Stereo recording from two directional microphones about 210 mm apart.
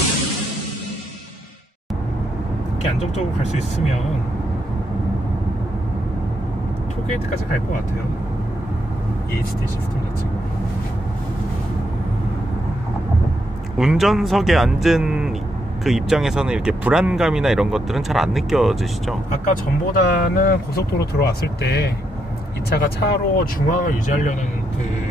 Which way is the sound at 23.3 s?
40° left (ahead or behind).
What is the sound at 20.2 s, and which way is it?
Speech, 45° left (ahead or behind).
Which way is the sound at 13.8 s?
Centre (ahead or behind).